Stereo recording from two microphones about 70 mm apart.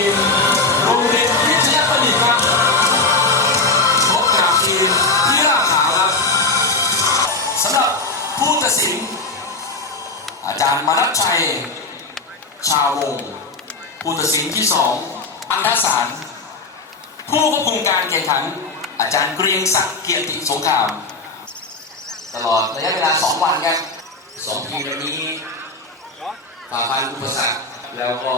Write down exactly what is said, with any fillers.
โรงเรียนวิทยาประดิษฐ์ครับพบกับทีมพิราบขาวครับสำหรับผู้ตัดสินอาจารย์มนัสชัยชาววงศ์ผู้ตัดสินที่สองอันดสารผู้ควบคุมการแข่งขันอาจารย์เกรียงศักดิ์เกียรติสงครามตลอดระยะเวลาสองวันครับสองทีมนี้ฝ่าฟันอุปสรรคแล้วก็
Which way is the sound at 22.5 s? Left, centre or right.
Right.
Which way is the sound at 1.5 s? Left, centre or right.
Right.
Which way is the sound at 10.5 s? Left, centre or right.
Left.